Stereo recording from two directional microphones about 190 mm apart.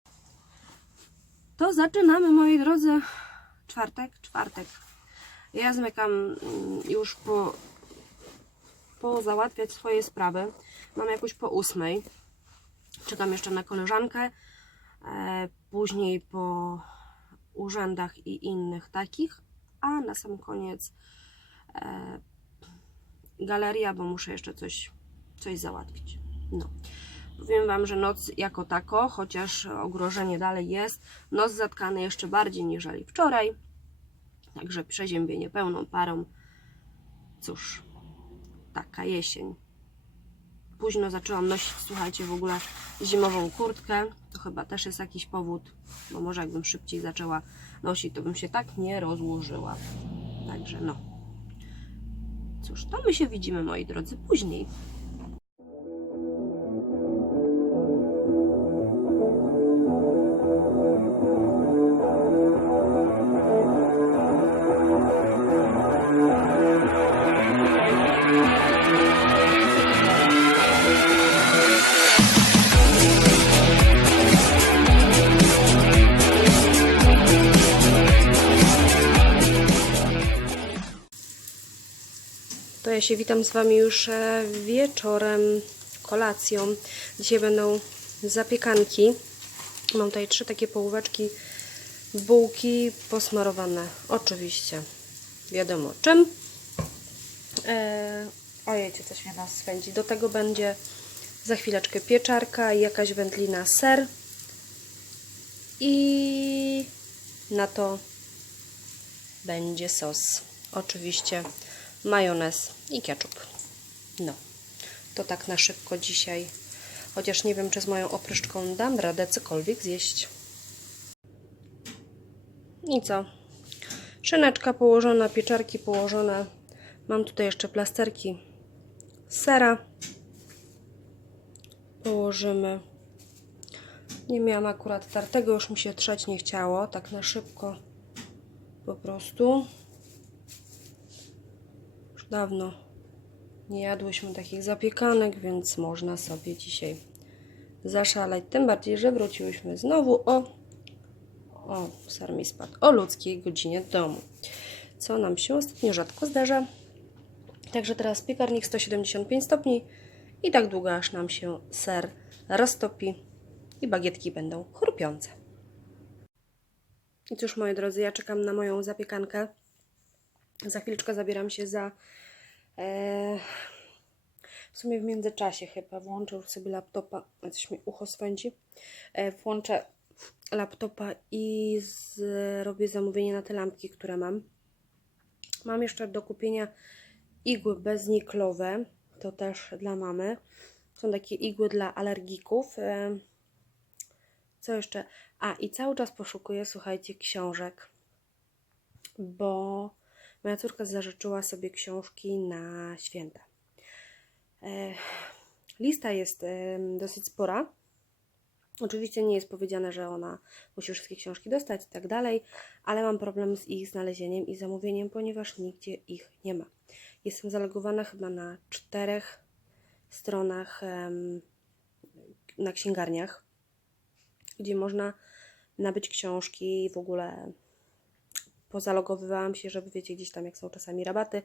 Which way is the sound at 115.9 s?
Centre (ahead or behind).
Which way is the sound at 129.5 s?
15° left (ahead or behind).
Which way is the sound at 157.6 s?
Centre (ahead or behind).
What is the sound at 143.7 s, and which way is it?
A woman's voice, 35° left (ahead or behind).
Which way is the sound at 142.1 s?
30° left (ahead or behind).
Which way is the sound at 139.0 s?
35° left (ahead or behind).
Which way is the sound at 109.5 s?
Centre (ahead or behind).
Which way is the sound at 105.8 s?
10° left (ahead or behind).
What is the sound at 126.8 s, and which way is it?
Speech, 5° left (ahead or behind).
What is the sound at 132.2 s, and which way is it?
A woman's voice, 30° left (ahead or behind).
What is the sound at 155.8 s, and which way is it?
A woman's voice, 20° left (ahead or behind).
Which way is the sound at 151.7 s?
30° left (ahead or behind).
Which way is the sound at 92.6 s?
5° left (ahead or behind).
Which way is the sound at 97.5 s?
15° left (ahead or behind).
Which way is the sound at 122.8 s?
5° right (ahead or behind).